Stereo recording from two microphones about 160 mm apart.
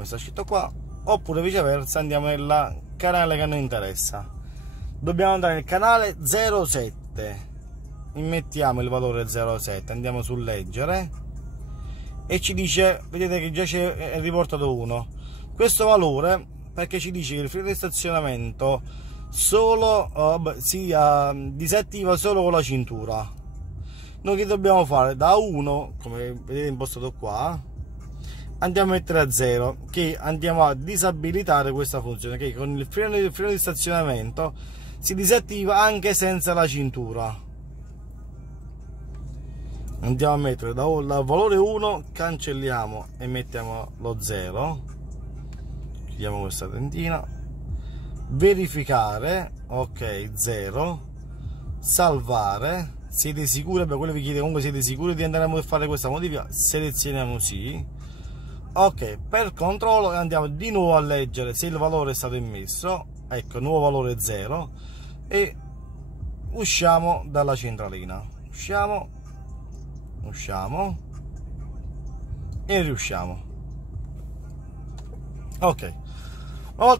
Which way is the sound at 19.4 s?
40° right (ahead or behind).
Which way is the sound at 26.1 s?
25° right (ahead or behind).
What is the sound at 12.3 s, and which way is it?
Speech, 40° right (ahead or behind).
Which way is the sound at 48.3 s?
35° right (ahead or behind).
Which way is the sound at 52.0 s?
30° right (ahead or behind).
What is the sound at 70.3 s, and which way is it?
Speech, 35° right (ahead or behind).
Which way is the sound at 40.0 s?
30° right (ahead or behind).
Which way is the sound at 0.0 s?
40° right (ahead or behind).